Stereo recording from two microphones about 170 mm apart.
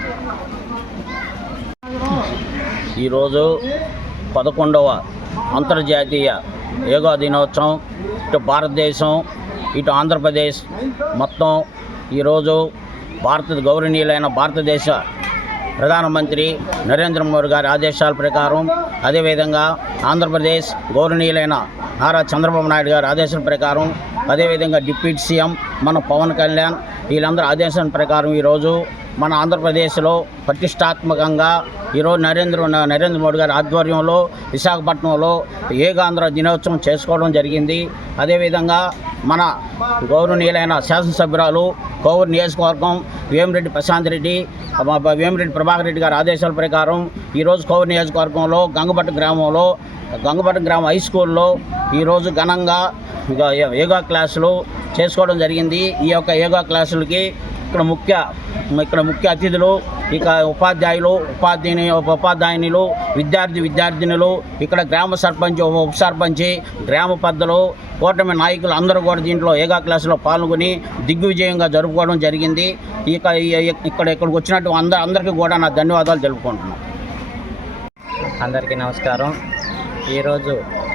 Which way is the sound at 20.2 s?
5° right (ahead or behind).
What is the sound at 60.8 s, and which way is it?
Speech, centre (ahead or behind).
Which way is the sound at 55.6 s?
40° right (ahead or behind).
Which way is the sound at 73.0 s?
5° right (ahead or behind).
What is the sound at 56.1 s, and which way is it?
A man's voice, 5° right (ahead or behind).